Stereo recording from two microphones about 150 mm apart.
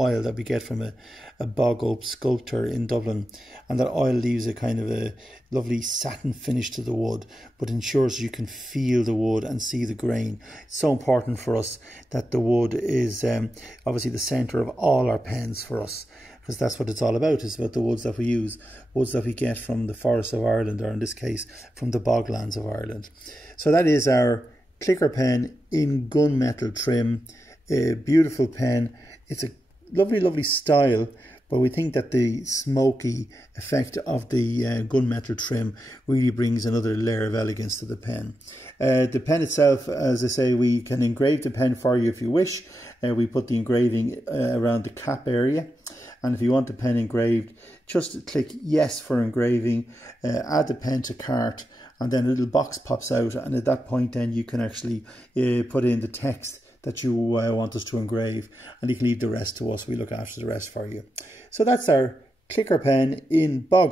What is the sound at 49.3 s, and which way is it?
Speech, 15° left (ahead or behind).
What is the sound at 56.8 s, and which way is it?
Speech, 30° left (ahead or behind).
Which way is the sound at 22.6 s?
15° left (ahead or behind).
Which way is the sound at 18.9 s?
10° left (ahead or behind).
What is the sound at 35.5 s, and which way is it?
Speech, 20° left (ahead or behind).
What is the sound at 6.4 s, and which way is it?
Speech, centre (ahead or behind).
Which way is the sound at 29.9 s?
35° left (ahead or behind).